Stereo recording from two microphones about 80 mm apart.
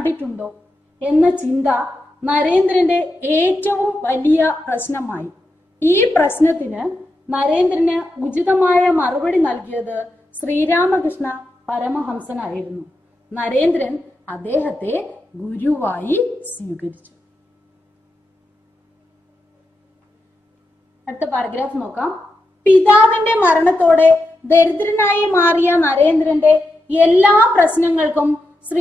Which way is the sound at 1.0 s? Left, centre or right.
Centre.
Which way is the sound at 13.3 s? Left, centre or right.
Left.